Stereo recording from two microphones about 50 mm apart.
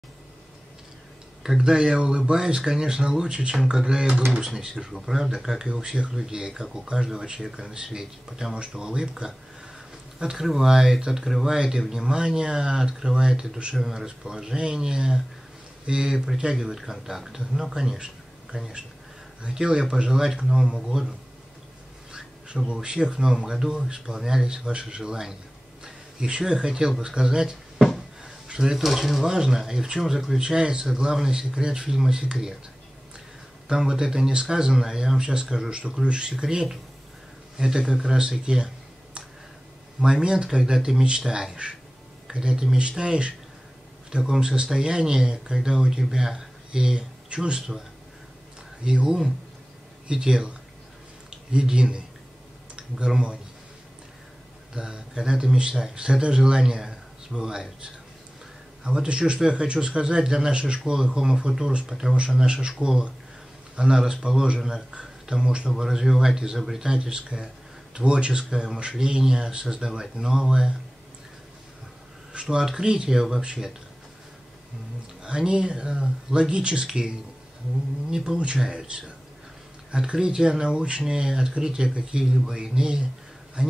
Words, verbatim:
Когда я улыбаюсь, конечно, лучше, чем когда я грустный сижу, правда? Как и у всех людей, как у каждого человека на свете. Потому что улыбка открывает, открывает и внимание, открывает и душевное расположение, и притягивает контакт. Ну, конечно, конечно. Хотел я пожелать к Новому году, чтобы у всех в Новом году исполнялись ваши желания. Еще я хотел бы сказать, что это очень важно, и в чем заключается главный секрет фильма «Секрет». Там вот это не сказано, а я вам сейчас скажу, что ключ к секрету – это как раз-таки момент, когда ты мечтаешь. Когда ты мечтаешь в таком состоянии, когда у тебя и чувства, и ум, и тело едины в гармонии. Да, когда ты мечтаешь, тогда желания сбываются. А вот еще что я хочу сказать для нашей школы Homo Futurus, потому что наша школа, она расположена к тому, чтобы развивать изобретательское, творческое мышление, создавать новое. Что открытия вообще-то, они э, логически не получаются. Открытия научные, открытия какие-либо иные,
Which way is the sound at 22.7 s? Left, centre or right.
Centre.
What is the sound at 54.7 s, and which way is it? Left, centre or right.
Speech, centre.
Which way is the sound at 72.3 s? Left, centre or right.
Centre.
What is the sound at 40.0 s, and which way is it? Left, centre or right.
Speech, centre.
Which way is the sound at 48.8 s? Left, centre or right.
Centre.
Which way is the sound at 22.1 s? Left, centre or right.
Centre.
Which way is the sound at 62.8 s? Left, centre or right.
Centre.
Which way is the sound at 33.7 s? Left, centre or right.
Centre.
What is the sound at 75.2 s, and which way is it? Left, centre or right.
Speech, centre.